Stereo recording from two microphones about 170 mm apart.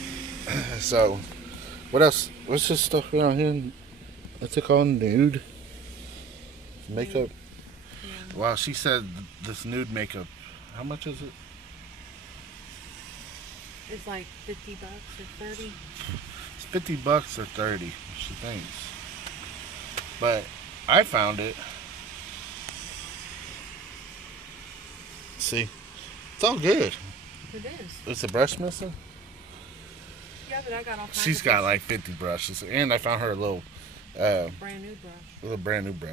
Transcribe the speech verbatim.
So, what else? What's this stuff around here? What's it called? Nude makeup. Yeah. Wow, she said this nude makeup. How much is it? It's like fifty bucks or thirty. It's fifty bucks or thirty. She thinks. But I found it. See, it's all good. It is. Is the brush missing? Yeah, but I got all kinds She's of got like fifty brushes, and I found her a little uh, brand new brush. A little brand new brush.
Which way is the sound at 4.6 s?
75° right (ahead or behind).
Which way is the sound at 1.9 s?
45° right (ahead or behind).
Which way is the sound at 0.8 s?
35° right (ahead or behind).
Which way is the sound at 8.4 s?
20° right (ahead or behind).